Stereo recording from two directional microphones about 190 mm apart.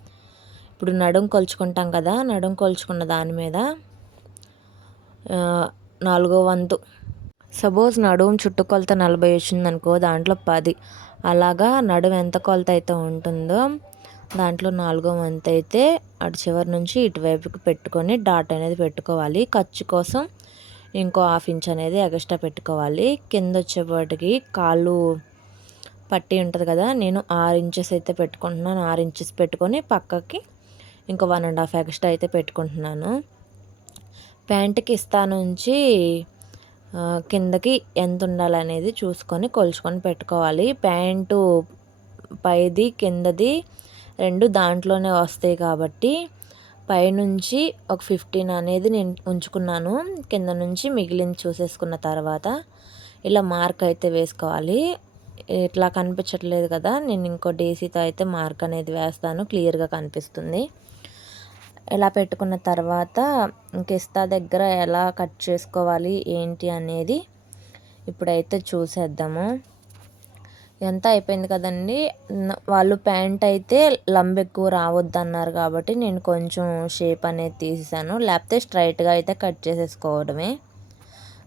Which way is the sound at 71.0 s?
20° right (ahead or behind).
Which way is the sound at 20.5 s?
35° right (ahead or behind).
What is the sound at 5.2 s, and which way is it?
A woman's voice, 35° right (ahead or behind).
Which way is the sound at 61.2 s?
30° right (ahead or behind).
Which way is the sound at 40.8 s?
35° right (ahead or behind).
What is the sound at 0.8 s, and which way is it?
A woman's voice, 35° right (ahead or behind).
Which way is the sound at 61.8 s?
20° right (ahead or behind).